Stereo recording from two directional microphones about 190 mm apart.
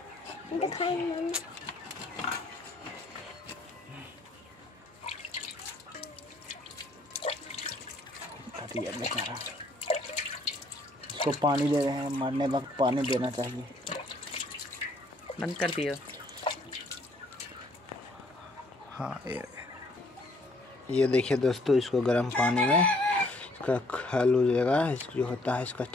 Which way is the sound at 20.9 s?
5° left (ahead or behind).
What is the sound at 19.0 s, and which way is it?
Speech, 5° right (ahead or behind).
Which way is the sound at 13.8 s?
25° left (ahead or behind).